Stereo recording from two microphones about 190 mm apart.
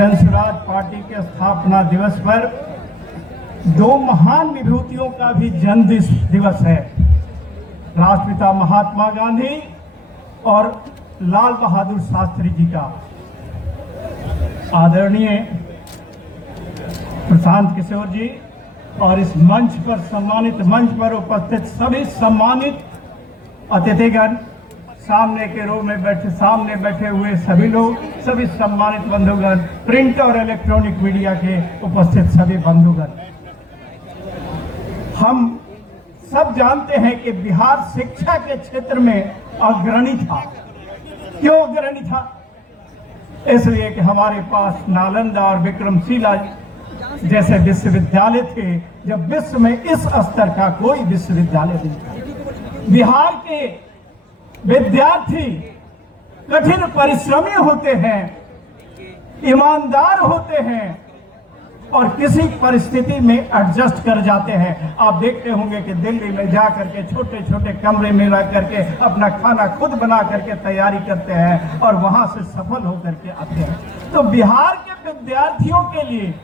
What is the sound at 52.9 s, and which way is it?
A man's voice, 55° left (ahead or behind).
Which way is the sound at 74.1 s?
55° left (ahead or behind).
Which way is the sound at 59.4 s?
50° left (ahead or behind).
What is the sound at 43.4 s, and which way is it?
A man's voice, 55° left (ahead or behind).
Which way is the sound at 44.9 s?
55° left (ahead or behind).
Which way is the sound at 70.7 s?
50° left (ahead or behind).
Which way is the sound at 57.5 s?
50° left (ahead or behind).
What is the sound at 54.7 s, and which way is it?
A man's voice, 50° left (ahead or behind).